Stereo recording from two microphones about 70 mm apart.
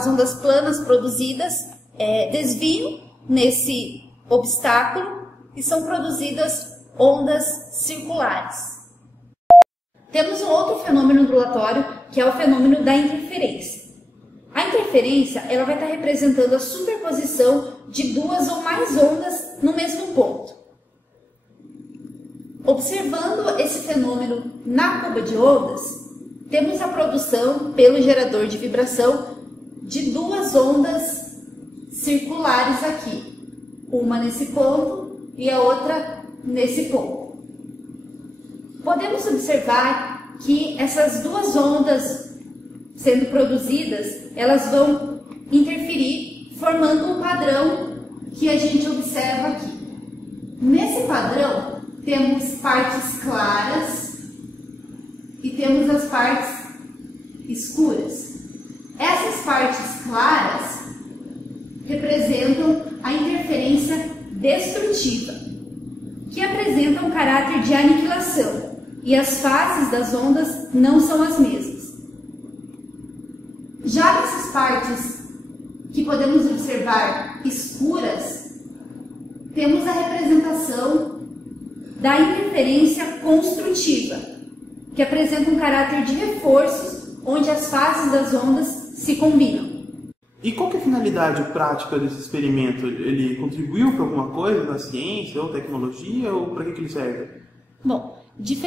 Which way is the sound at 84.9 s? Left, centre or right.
Centre.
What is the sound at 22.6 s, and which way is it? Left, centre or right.
A woman's voice, centre.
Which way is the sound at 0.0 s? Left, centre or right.
Centre.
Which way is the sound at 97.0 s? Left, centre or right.
Right.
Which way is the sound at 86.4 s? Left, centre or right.
Left.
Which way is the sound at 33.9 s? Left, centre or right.
Centre.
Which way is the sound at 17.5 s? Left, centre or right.
Centre.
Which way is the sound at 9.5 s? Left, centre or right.
Centre.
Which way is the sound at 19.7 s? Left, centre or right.
Centre.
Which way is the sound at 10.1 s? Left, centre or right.
Centre.